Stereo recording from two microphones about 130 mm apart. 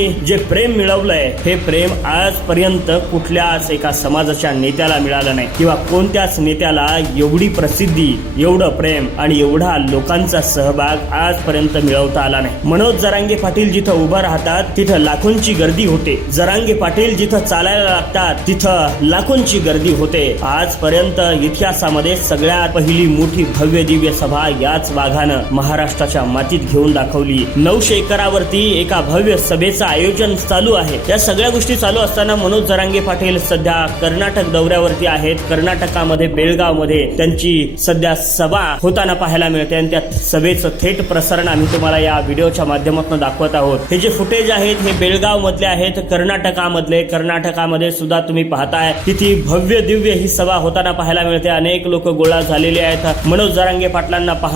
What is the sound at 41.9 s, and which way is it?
A man's voice, 5° right (ahead or behind).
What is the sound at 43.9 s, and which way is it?
A man's voice, 15° right (ahead or behind).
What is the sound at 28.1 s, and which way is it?
A man's voice, 5° right (ahead or behind).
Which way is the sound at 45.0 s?
5° right (ahead or behind).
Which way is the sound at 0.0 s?
20° right (ahead or behind).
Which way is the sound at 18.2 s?
15° right (ahead or behind).